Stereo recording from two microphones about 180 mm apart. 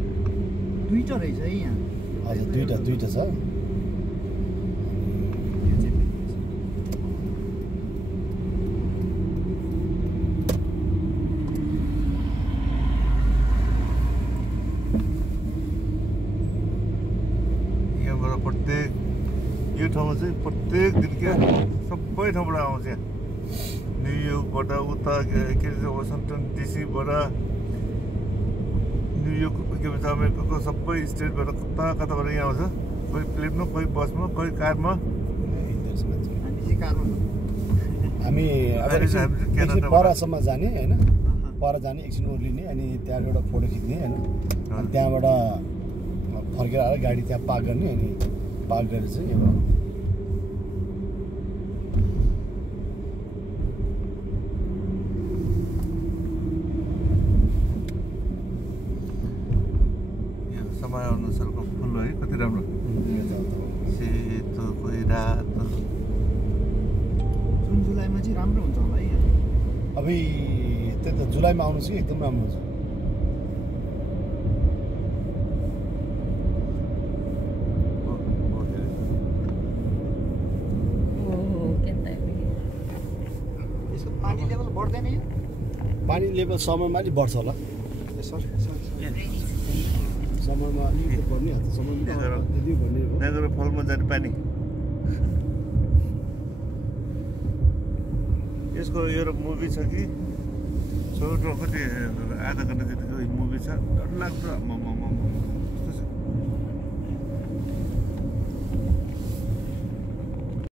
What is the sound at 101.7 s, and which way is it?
Speech, 5° right (ahead or behind).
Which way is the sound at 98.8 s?
20° right (ahead or behind).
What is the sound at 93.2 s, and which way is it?
Speech, 15° right (ahead or behind).